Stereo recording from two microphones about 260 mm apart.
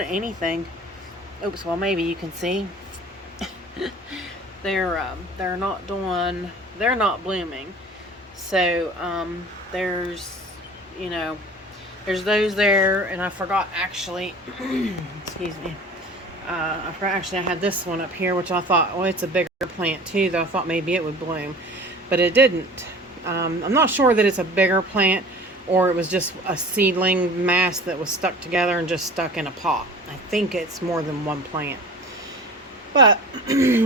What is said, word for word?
anything. Oops, well maybe you can see. they're um, they're not doing, they're not blooming. So um, there's, you know, there's those there, and I forgot actually, excuse me, uh, I forgot actually I had this one up here, which I thought, well, it's a bigger plant too, though I thought maybe it would bloom, but it didn't. Um, I'm not sure that it's a bigger plant or it was just a seedling mass that was stuck together and just stuck in a pot. I think it's more than one plant. But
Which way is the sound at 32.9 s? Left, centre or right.
Centre.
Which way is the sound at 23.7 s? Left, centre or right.
Centre.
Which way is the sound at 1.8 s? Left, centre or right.
Centre.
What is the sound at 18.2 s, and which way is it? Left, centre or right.
Speech, centre.